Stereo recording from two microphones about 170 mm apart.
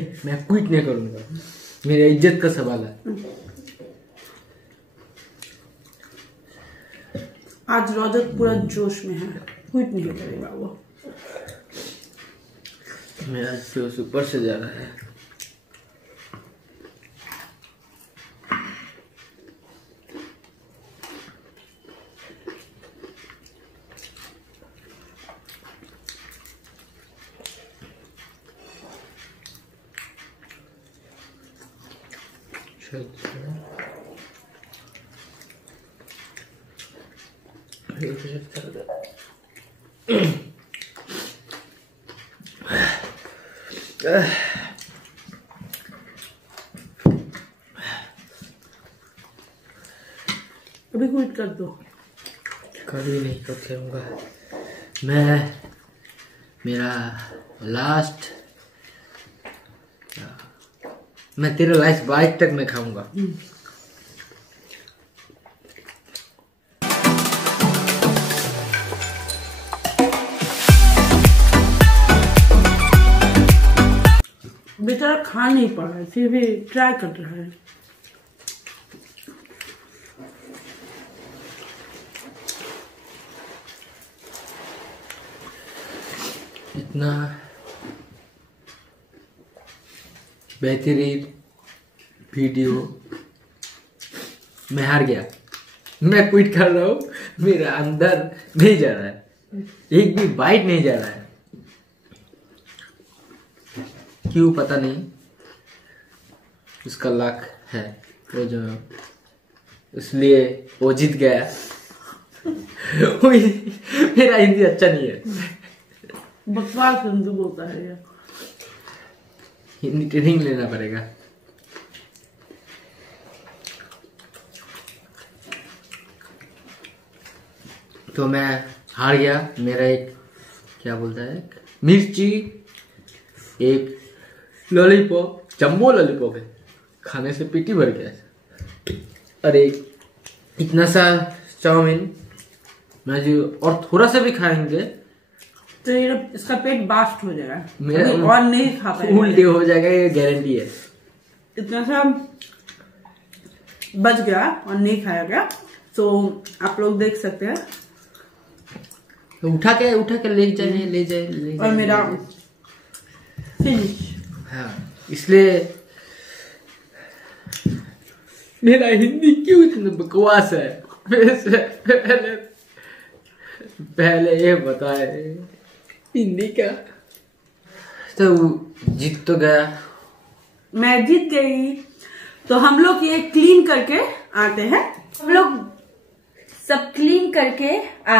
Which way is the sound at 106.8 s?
Centre (ahead or behind).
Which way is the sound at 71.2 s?
Centre (ahead or behind).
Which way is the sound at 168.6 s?
5° right (ahead or behind).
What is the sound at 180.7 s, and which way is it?
A woman's voice, 15° left (ahead or behind).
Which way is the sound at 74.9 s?
15° left (ahead or behind).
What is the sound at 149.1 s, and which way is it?
Speech, centre (ahead or behind).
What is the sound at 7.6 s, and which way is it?
Speech, 20° left (ahead or behind).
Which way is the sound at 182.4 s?
15° left (ahead or behind).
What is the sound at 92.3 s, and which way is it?
Speech, centre (ahead or behind).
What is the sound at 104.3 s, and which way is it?
Speech, 5° right (ahead or behind).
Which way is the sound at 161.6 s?
20° left (ahead or behind).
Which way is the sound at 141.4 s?
10° right (ahead or behind).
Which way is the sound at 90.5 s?
Centre (ahead or behind).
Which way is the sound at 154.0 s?
15° left (ahead or behind).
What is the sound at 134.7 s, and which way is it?
Speech, 5° right (ahead or behind).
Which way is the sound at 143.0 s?
10° right (ahead or behind).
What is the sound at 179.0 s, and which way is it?
Speech, centre (ahead or behind).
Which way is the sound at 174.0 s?
Centre (ahead or behind).